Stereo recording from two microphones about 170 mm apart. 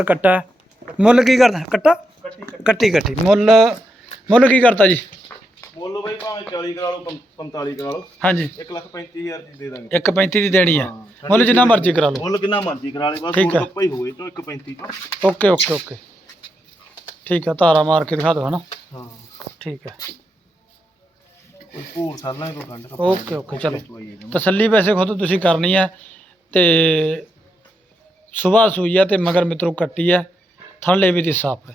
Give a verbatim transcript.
ਕੱਟਾ ਮੁੱਲ ਕੀ ਕਰਦਾ ਕੱਟਾ ਕੱਟੀ ਕੱਟੀ ਮੁੱਲ ਮੁੱਲ ਕੀ ਕਰਤਾ ਜੀ ਮੁੱਲ ਬਾਈ ਭਾਵੇਂ ਚਾਲੀ ਕਰਾ ਲਓ ਪੰਤਾਲੀ ਕਰਾ ਲਓ ਹਾਂਜੀ ਇੱਕ ਲੱਖ ਪੈਂਤੀ ਹਜ਼ਾਰ ਦੀ ਦੇ ਦਾਂਗੇ ਇੱਕ ਪੈਂਤੀ ਦੀ ਦੇਣੀ ਆ ਮੁੱਲ ਜਿੰਨਾ ਮਰਜ਼ੀ ਕਰਾ ਲਓ ਮੁੱਲ ਕਿੰਨਾ ਮਰਜ਼ੀ ਕਰਾ ਲੈ ਬਸ ਠੀਕ ਹੈ ਹੀ ਹੋਏ ਤੋਂ ਇੱਕ ਪੈਂਤੀ ਤੋਂ ਓਕੇ ਓਕੇ ਓਕੇ ਠੀਕ ਹੈ ਧਾਰਾ ਮਾਰ ਕੇ ਦਿਖਾ ਦਿਓ ਹਨਾ ਹਾਂ ਠੀਕ ਹੈ ਕੋਈ ਭੂਰ ਸਾਲਾਂ ਕੋਈ ਗੰਢ ਓਕੇ ਓਕੇ ਚਲੋ ਤਸੱਲੀ ਵੈਸੇ ਖੁਦ ਤੁਸੀਂ ਕਰਨੀ ਹੈ ਤੇ ਸੁਬਾਹ ਸੂਈ ਹੈ ਤੇ ਮਗਰ ਮਿੱਤਰੋ ਕੱਟੀ ਹੈ ਥਣ ਲੇਵੇ ਦੀ ਸਾਫ ਹੈ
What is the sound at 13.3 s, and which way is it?
Speech, 10° left (ahead or behind).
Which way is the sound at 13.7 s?
20° left (ahead or behind).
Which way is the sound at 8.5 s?
20° left (ahead or behind).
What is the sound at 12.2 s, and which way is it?
Speech, 25° left (ahead or behind).